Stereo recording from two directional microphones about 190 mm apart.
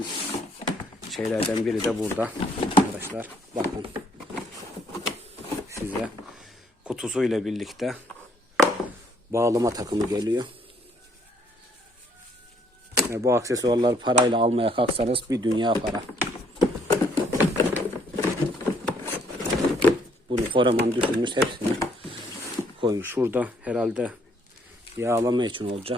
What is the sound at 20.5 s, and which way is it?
Speech, 25° right (ahead or behind).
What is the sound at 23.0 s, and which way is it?
Speech, 10° right (ahead or behind).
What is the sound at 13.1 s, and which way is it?
Speech, 15° right (ahead or behind).